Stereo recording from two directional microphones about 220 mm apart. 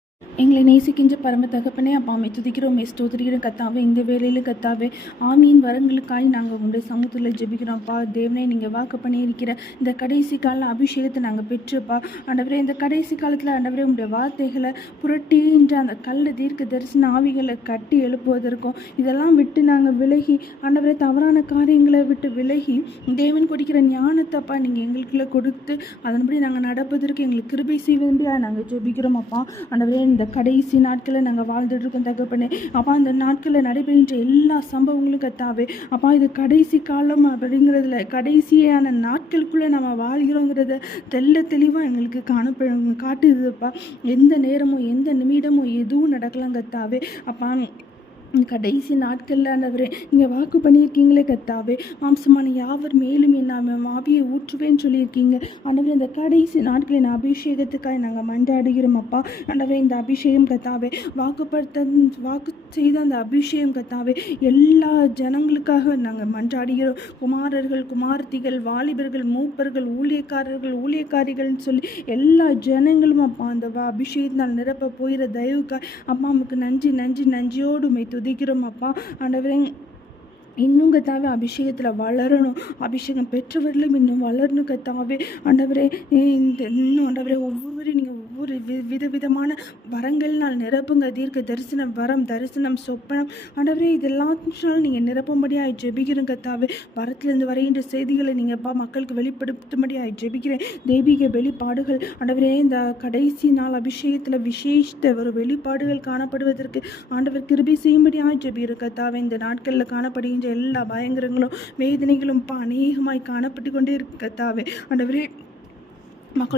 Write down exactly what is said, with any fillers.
எங்களை நேசிக்கின்ற பரம தகப்பனே, அப்பா அம்மை துதிக்கிறோம், ஸ்தோத்திரிக்கிற கத்தாவே. இந்த வேலையில் கத்தாவே ஆமியின் வரங்களுக்காய் நாங்கள் உங்களுடைய சமூகத்தில் ஜெபிக்கிறோம்ப்பா. தேவனே, நீங்கள் வாக்கு பண்ணியிருக்கிற இந்த கடைசி கால அபிஷேகத்தை நாங்கள் பெற்றுப்பா. ஆண்டவரே, இந்த கடைசி காலத்தில் ஆண்டவரே உங்களுடைய வார்த்தைகளை புரட்டின்ற அந்த கல்ல தீர்க்க தரிசன ஆவிகளை கட்டி எழுப்புவதற்கும் இதெல்லாம் விட்டு நாங்கள் விலகி ஆண்டவரே தவறான காரியங்களை விட்டு விலகி தேவன் கொடுக்கிற ஞானத்தைப்பா நீங்கள் எங்களுக்குள்ளே கொடுத்து அதன்படி நாங்கள் நடப்பதற்கு எங்களுக்கு கிருபை செய்வதா நாங்கள் ஜெபிக்கிறோம் அப்பா. ஆண்டவரே, இந்த கடைசி நாட்களில் நாங்கள் வாழ்ந்துட்டு இருக்கோம் தகப்பனே. அப்பா, அந்த நாட்களில் நடைபெறுகின்ற எல்லா சம்பவங்களும் கத்தாவே அப்பா இது கடைசி காலம் அப்படிங்கிறதுல கடைசியான நாட்களுக்குள்ளே நம்ம வாழ்கிறோங்கிறத தெல்ல தெளிவாக எங்களுக்கு காணப்ப காட்டுதுப்பா. எந்த நேரமும் எந்த நிமிடமும் எதுவும் நடக்கலாம் கத்தாவே. அப்பா, கடைசி நாட்களில் ஆண்டவரே நீங்கள் வாக்கு பண்ணியிருக்கீங்களே கத்தாவே, மாம்சமான யாவர் மேலும் என்ன ஆவியை ஊற்றுவேன்னு சொல்லியிருக்கீங்க ஆண்டவரே. இந்த கடைசி நாட்களின் அபிஷேகத்துக்காக நாங்கள் மன்றாடுகிறோம் அப்பா. ஆண்டவரே, இந்த அபிஷேகம் கத்தாவே வாக்குப்படுத்த வாக்கு செய்த அந்த அபிஷேகம் கத்தாவே எல்லா ஜனங்களுக்காக நாங்கள் மன்றாடுகிறோம். குமாரர்கள், குமார்த்திகள், வாலிபர்கள், மூப்பர்கள், ஊழியக்காரர்கள், ஊழியக்காரிகள்னு சொல்லி எல்லா ஜனங்களும் அப்பா அந்த அபிஷேகத்தினால் நிரப்ப போகிற தயவுக்காய் அப்பா நமக்கு நன்றி நன்றி நன்றியோடு மை துதிக்கிறோம் அப்பா. ஆண்டவரே, இன்னும் கத்தாவே அபிஷேகத்தில் வளரணும், அபிஷேகம் பெற்றவர்களும் இன்னும் வளரணும் கத்தாவே. ஆண்டவரே, இந்த இன்னும் ஆண்டவரே ஒவ்வொருவரையும் நீங்கள் ஒவ்வொரு வி விதவிதமான வரங்கள்னால் நிரப்புங்க. தீர்க்க தரிசனம், வரம், தரிசனம், சொப்பனம் ஆண்டவரே இதெல்லாத்தினாலும் நீங்கள் நிரப்பும்படியாக ஜெபிக்கிறேன் கத்தாவே. வரத்திலிருந்து வரைகின்ற செய்திகளை நீங்கள் அப்பா மக்களுக்கு வெளிப்படுத்தும்படியாக ஜெபிக்கிறேன். தெய்வீக வெளிப்பாடுகள் ஆண்டவரே இந்த கடைசி நாள் அபிஷேகத்தில் விசேஷித்த ஒரு வெளிப்பாடுகள் காணப்படுவதற்கு ஆண்டவர் கிருபை செய்யும்படியாக ஜெபிக்கிறேன் கத்தாவே. இந்த நாட்களில் காணப்படுகின்ற எல்லா பயங்கரங்களும் வேதனைகளும் அநேகமாய் காணப்பட்டு கொண்டே இருக்கு கத்தாவே. ஆண்டவரே, மக்கள்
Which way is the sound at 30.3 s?
35° left (ahead or behind).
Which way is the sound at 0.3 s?
35° left (ahead or behind).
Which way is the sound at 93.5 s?
50° left (ahead or behind).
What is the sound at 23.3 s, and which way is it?
A woman's voice, 50° left (ahead or behind).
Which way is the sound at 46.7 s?
45° left (ahead or behind).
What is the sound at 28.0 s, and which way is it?
A woman's voice, 15° left (ahead or behind).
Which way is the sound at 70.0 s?
45° left (ahead or behind).